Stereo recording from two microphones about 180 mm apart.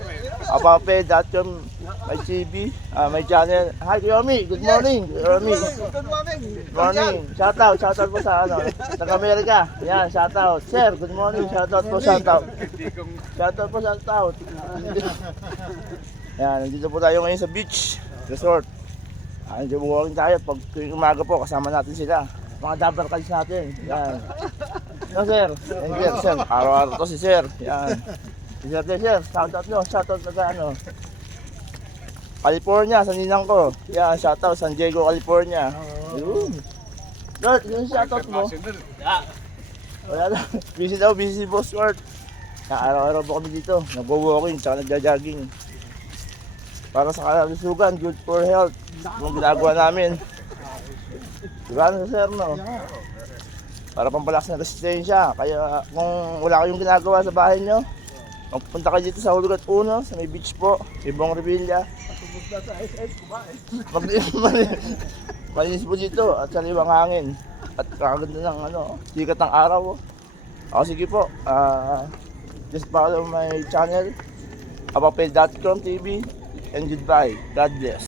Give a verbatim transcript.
Apape Dachon, my T V, uh, my channel. Hi, Yomi. Good morning. Yomi. Good morning. Good morning. Shout out, shout out po sa ano, sa Amerika. Yan, shout out. Sir, good morning. Shout out po, shout out. Shout out po, shout out. Yan, nandito po tayo ngayon sa beach resort. Ah, nandito po walking tayo. Pag umaga po, kasama natin sila. Mga dabber kalis natin. Yan. No, sir. Thank you, sir. Araw-araw to si sir. Yan. Si sir, sir. Shout out nyo. Shout out na ano. California, sa ninang ko. Yan, shout out. San Diego, California. Yun. Lord, yung shout out mo. Wala lang. Busy daw, busy boss Lord. Araw-araw po kami dito. Nag-walking, tsaka nagja-jogging. Para sa kalusugan, good for health. Yung ginagawa namin. Diba na sir, no? Para pampalakas ng resistensya. Kaya kung wala kayong ginagawa sa bahay nyo, magpunta kayo dito sa Hulugat Uno, sa may beach po, Ibong Revilla. Malinis po dito at saliwang hangin. At kaganda ng ano, sikat ng araw. O sige po, uh, just follow my channel, Apape dot com T V, and goodbye. God bless.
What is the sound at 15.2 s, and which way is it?
Speech, 10° right (ahead or behind).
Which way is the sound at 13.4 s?
20° right (ahead or behind).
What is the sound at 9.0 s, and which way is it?
Speech, 20° right (ahead or behind).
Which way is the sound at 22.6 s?
25° right (ahead or behind).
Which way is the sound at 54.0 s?
20° right (ahead or behind).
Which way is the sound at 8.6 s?
Centre (ahead or behind).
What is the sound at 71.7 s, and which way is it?
Speech, 30° right (ahead or behind).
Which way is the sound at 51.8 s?
20° right (ahead or behind).